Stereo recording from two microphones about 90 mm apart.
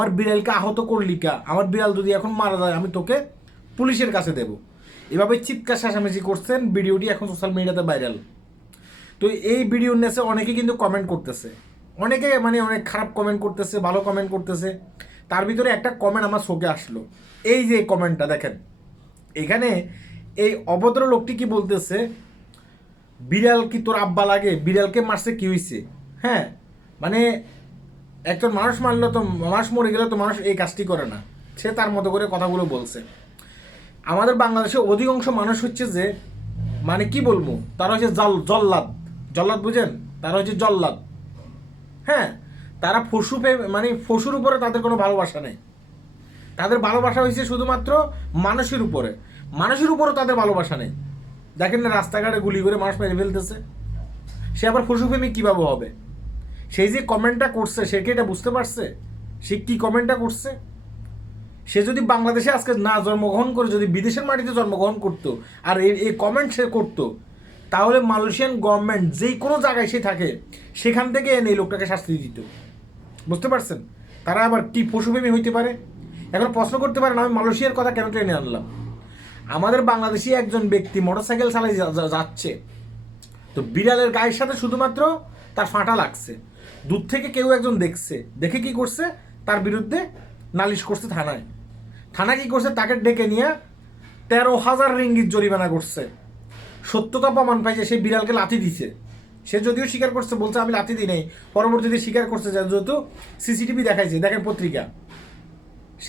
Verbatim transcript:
আমার বিড়ালকে আহত করলি কা, আমার বিড়াল যদি এখন মারা যায় আমি তোকে পুলিশের কাছে দেব। এভাবে চিৎকার চেঁচামেচি করছেন, ভিডিওটি এখন সোশ্যাল মিডিয়াতে ভাইরাল। তো এই ভিডিও নিয়ে অনেকে কিন্তু কমেন্ট করতেছে, অনেকে মানে অনেক খারাপ কমেন্ট করতেছে, ভালো কমেন্ট করতেছে। তার ভিতরে একটা কমেন্ট আমার চোখে আসলো, এই যে কমেন্টটা দেখেন, এখানে এই অভদ্র লোকটি কি বলতেছে, বিড়াল কি তোর আব্বা লাগে, বিড়ালকে মারছে কি হয়েছে? হ্যাঁ, মানে একজন মানুষ মারলো তো, মানুষ মরে গেলে তো মানুষ এই কাজটি করে না। সে তার মতো করে কথাগুলো বলছে। আমাদের বাংলাদেশে অধিকাংশ মানুষ হচ্ছে যে মানে কি বলবো, তারা হচ্ছে জল জল্লাদ জল্লাদ বুঝেন, তারা হচ্ছে জল্লাদ। হ্যাঁ, তারা পশু মানে পশুর উপরে তাদের কোনো ভালোবাসা নেই। তাদের ভালোবাসা হয়েছে শুধুমাত্র মানুষের উপরে, মানুষের উপরও তাদের ভালোবাসা নেই। দেখেন না রাস্তাঘাটে গুলি করে মানুষ মেরে ফেলতেছে, সে আবার পশুপ্রেমিক কীভাবে হবে? সেই যে কমেন্টটা করছে সে কি এটা বুঝতে পারছে সে কী কমেন্টটা করছে? সে যদি বাংলাদেশে আজকে না জন্মগ্রহণ করে যদি বিদেশের মাটিতে জন্মগ্রহণ করতো আর এই কমেন্ট সে করতো, তাহলে মালয়েশিয়ান গভর্নমেন্ট যেই কোনো জায়গায় সে থাকে সেখান থেকে এনে এই লোকটাকে শাস্তি দিত। বুঝতে পারছেন? তারা আবার কি পশুপ্রেমী হইতে পারে? এখন প্রশ্ন করতে পারেন আমি মালয়েশিয়ার কথা কেন টেনে আনলাম। আমাদের বাংলাদেশি একজন ব্যক্তি মোটরসাইকেল চালাই যাচ্ছে, তো বিড়ালের গায়ের সাথে শুধুমাত্র তার ফাঁটা লাগছে, দূর থেকে কেউ একজন দেখছে, দেখে কি করছে, তার বিরুদ্ধে নালিশ করছে থানায়। থানা কি করছে, তাকে ডেকে নিয়ে তেরো হাজার রিঙ্গিত জরিমানা করছে। সত্যতা প্রমাণ পাইছে, সেই বিড়ালকে লাথি দিছে। সে যদিও স্বীকার করছে, বলছে আমি লাথি দিই নাই, পরবর্তীতে স্বীকার করছে যেহেতু সিসিটিভি দেখাইছে, দেখেন পত্রিকা।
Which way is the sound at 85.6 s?
35° left (ahead or behind).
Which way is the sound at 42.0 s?
30° left (ahead or behind).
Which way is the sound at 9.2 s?
20° left (ahead or behind).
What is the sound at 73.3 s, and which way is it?
Speech, 20° left (ahead or behind).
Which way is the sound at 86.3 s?
25° left (ahead or behind).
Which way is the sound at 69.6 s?
30° left (ahead or behind).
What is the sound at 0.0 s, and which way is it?
A man's voice, 25° left (ahead or behind).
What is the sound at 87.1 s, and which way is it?
A woman's voice, 35° left (ahead or behind).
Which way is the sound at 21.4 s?
20° left (ahead or behind).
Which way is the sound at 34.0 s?
25° left (ahead or behind).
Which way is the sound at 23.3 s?
25° left (ahead or behind).